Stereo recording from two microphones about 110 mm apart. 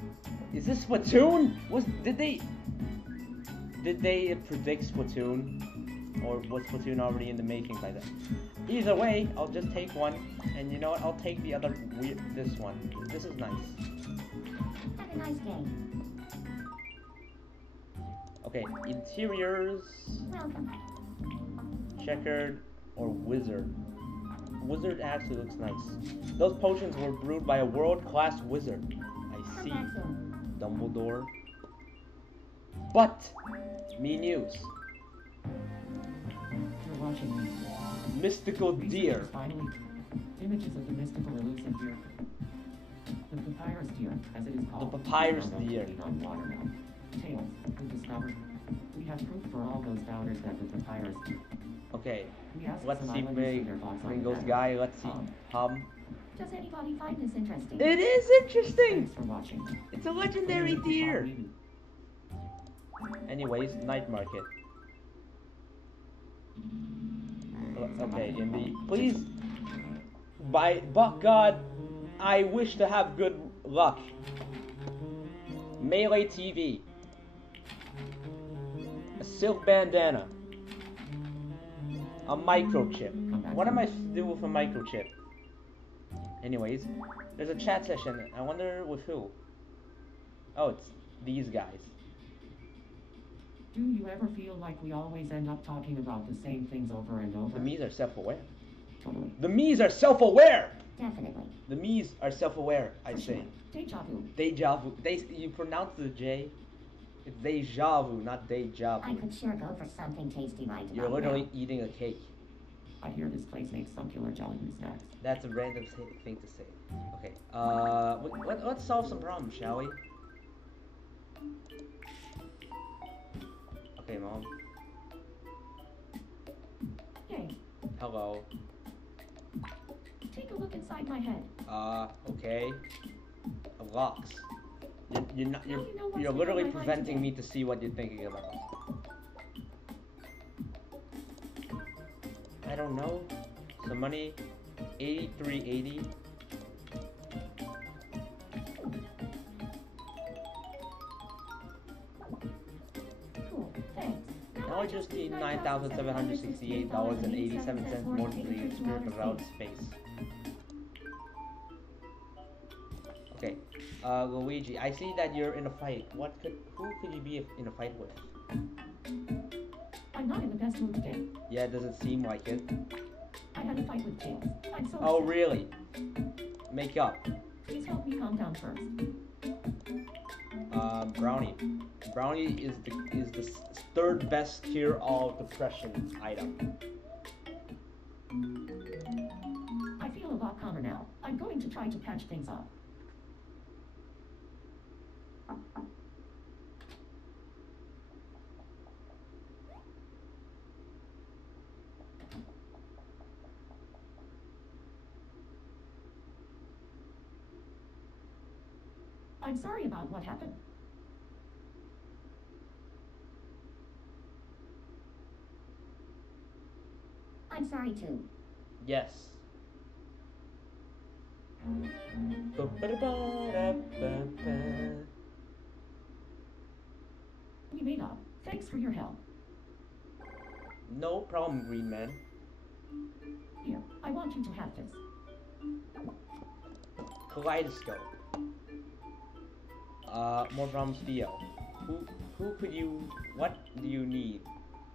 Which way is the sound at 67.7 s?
Centre (ahead or behind).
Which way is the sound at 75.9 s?
45° right (ahead or behind).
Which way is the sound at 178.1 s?
Centre (ahead or behind).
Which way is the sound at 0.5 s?
10° left (ahead or behind).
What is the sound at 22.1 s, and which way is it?
Speech, 15° left (ahead or behind).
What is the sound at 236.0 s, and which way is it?
Speech, centre (ahead or behind).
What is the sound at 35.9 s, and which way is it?
Music, centre (ahead or behind).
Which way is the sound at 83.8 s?
15° left (ahead or behind).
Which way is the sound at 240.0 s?
5° left (ahead or behind).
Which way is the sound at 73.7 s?
10° left (ahead or behind).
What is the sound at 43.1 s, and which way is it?
Speech, centre (ahead or behind).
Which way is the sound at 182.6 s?
5° left (ahead or behind).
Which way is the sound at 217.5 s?
Centre (ahead or behind).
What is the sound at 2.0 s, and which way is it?
Speech, 15° left (ahead or behind).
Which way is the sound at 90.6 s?
10° left (ahead or behind).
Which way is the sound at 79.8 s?
60° right (ahead or behind).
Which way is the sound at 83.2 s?
Centre (ahead or behind).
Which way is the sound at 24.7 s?
5° left (ahead or behind).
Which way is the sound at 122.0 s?
Centre (ahead or behind).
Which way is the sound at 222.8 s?
Centre (ahead or behind).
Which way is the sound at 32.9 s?
10° left (ahead or behind).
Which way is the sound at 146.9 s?
Centre (ahead or behind).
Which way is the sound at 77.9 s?
Centre (ahead or behind).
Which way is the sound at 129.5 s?
Centre (ahead or behind).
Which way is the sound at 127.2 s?
Centre (ahead or behind).